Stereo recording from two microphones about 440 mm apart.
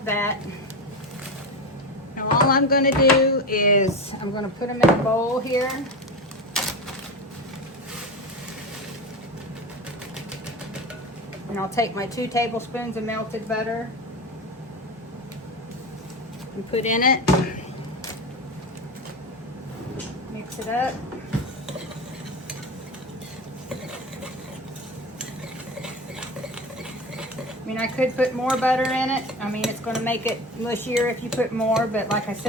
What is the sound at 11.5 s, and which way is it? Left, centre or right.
A woman's voice, centre.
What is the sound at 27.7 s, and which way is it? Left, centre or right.
Speech, centre.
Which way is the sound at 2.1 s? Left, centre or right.
Centre.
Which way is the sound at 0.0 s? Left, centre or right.
Centre.